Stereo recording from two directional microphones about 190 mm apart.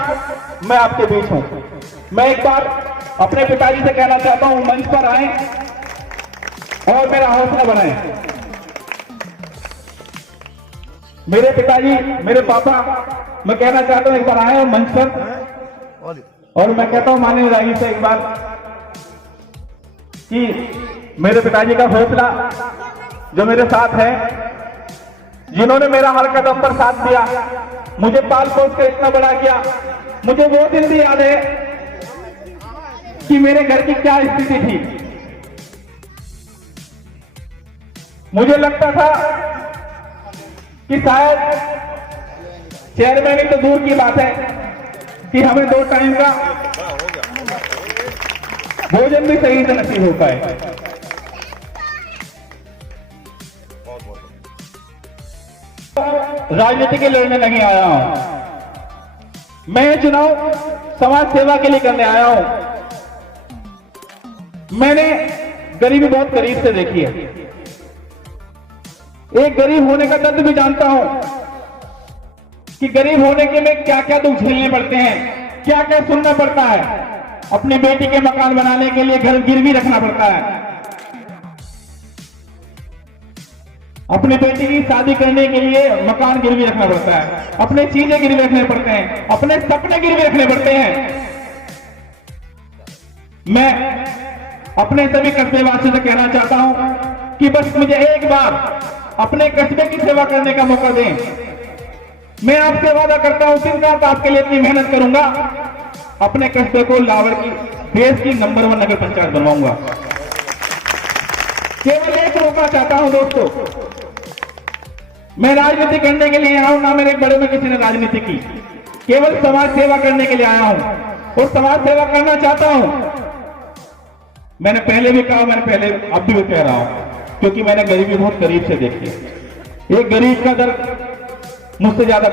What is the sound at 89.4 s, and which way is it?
A man's voice, 40° left (ahead or behind).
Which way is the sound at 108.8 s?
45° left (ahead or behind).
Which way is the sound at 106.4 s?
45° left (ahead or behind).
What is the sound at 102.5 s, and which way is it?
A man's voice, 45° left (ahead or behind).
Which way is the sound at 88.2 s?
45° left (ahead or behind).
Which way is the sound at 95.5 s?
50° left (ahead or behind).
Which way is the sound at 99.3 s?
45° left (ahead or behind).